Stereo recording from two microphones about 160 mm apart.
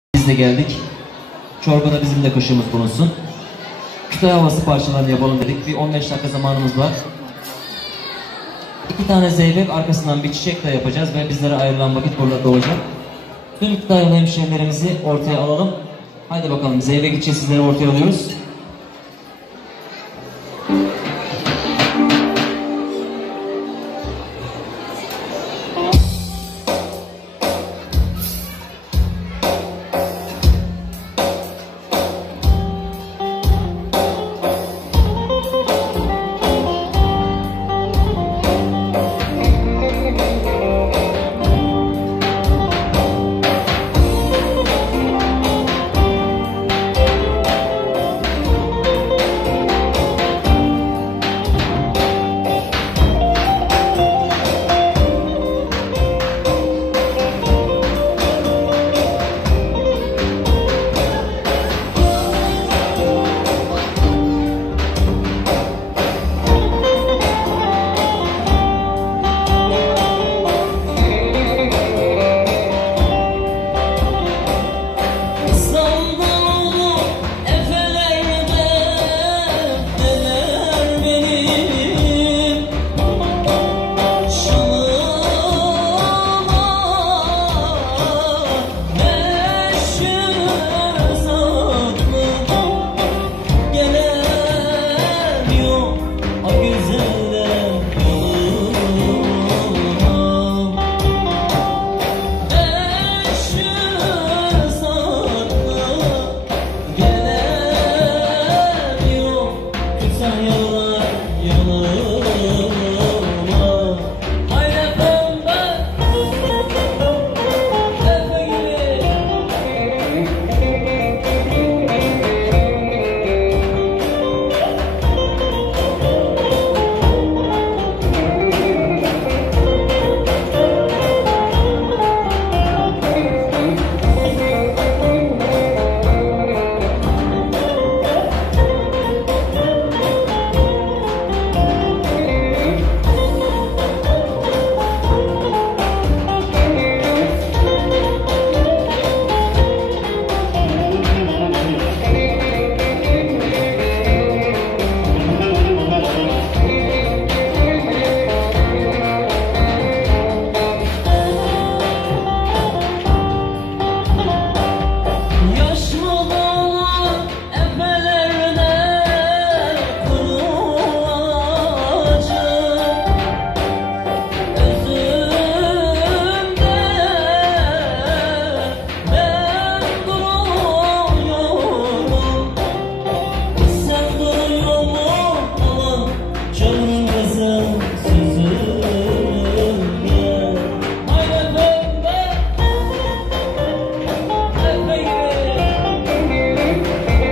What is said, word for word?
Biz de geldik. Çorbada bizim de kaşığımız bulunsun. Kütahya havası parçalarını yapalım dedik. Bir on beş dakika zamanımız var. İki tane zeybek, arkasından bir çiçek de yapacağız ve bizlere ayrılan vakit burada olacak. Tüm Kütahyalı hemşehrilerimizi ortaya alalım. Haydi bakalım, zeybek için sizleri ortaya alıyoruz.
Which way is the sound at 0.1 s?
20° right (ahead or behind).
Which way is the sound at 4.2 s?
15° right (ahead or behind).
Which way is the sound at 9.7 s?
15° right (ahead or behind).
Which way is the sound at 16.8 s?
20° right (ahead or behind).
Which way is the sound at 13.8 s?
30° right (ahead or behind).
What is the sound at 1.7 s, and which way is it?
A man's voice, 15° right (ahead or behind).